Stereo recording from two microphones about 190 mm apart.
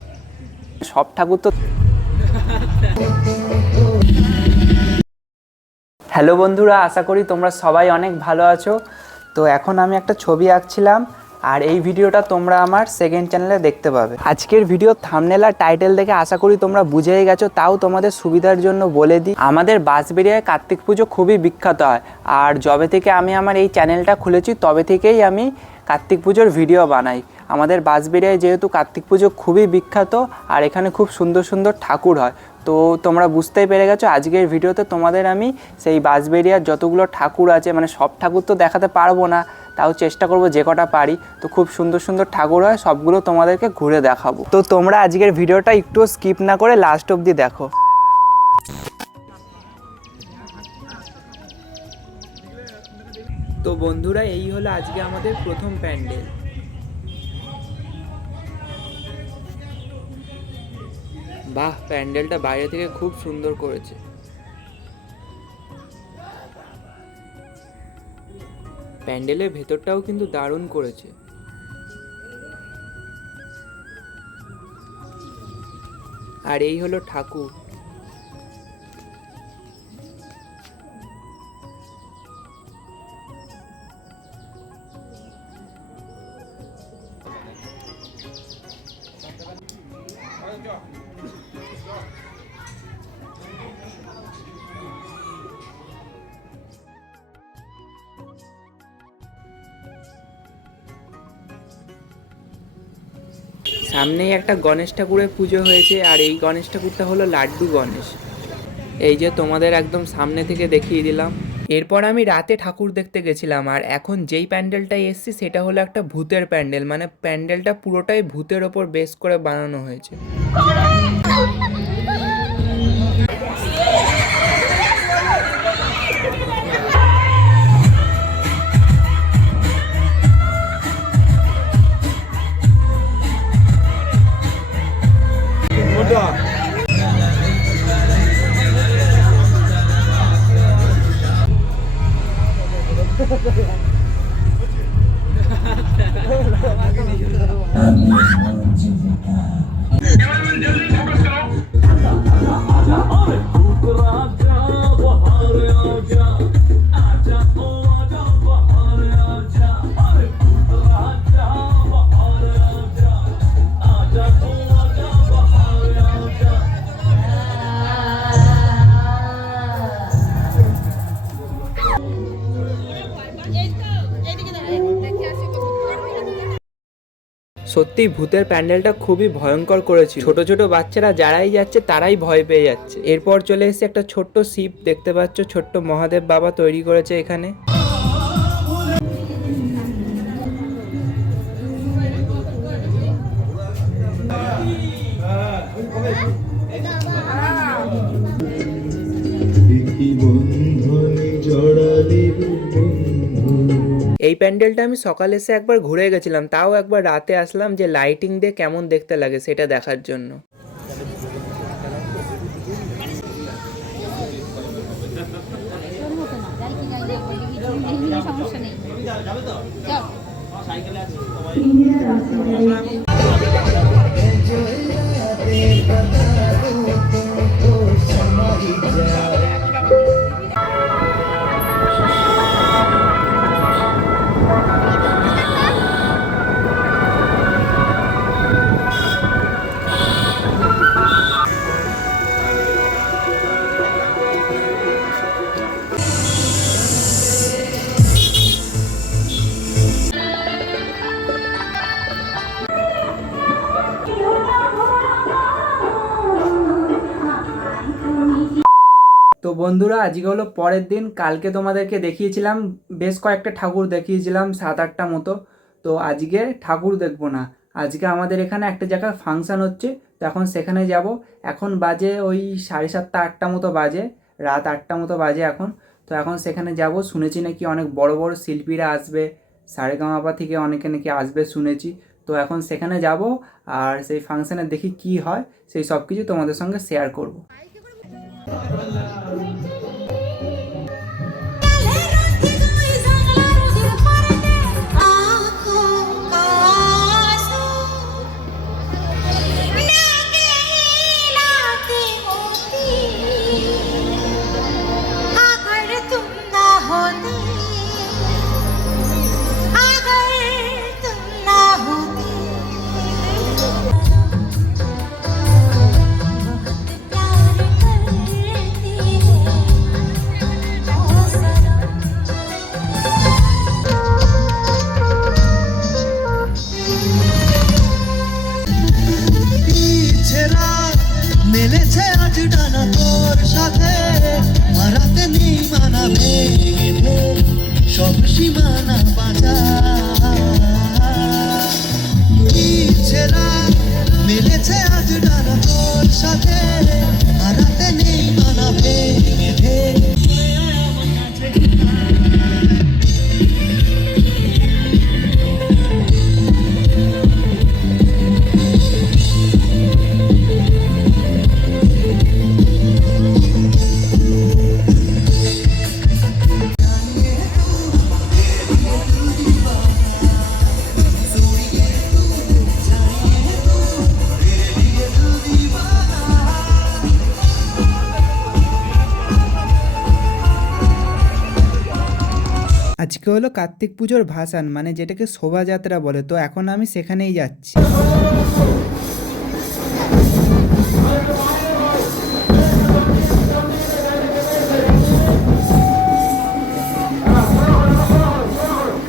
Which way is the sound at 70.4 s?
60° left (ahead or behind).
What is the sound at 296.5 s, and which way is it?
Music, 35° right (ahead or behind).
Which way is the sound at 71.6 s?
Centre (ahead or behind).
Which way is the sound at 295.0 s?
75° right (ahead or behind).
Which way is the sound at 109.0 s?
65° left (ahead or behind).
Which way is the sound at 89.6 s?
55° right (ahead or behind).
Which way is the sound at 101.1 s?
Centre (ahead or behind).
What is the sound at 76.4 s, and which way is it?
Speech, 55° left (ahead or behind).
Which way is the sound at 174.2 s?
30° right (ahead or behind).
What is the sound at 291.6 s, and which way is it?
Music, 10° right (ahead or behind).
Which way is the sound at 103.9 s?
65° left (ahead or behind).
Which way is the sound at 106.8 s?
50° left (ahead or behind).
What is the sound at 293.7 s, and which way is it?
Music, 10° right (ahead or behind).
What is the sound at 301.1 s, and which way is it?
Child singing, 5° right (ahead or behind).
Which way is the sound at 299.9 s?
30° right (ahead or behind).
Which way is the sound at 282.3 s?
10° right (ahead or behind).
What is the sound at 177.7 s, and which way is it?
Speech, 60° left (ahead or behind).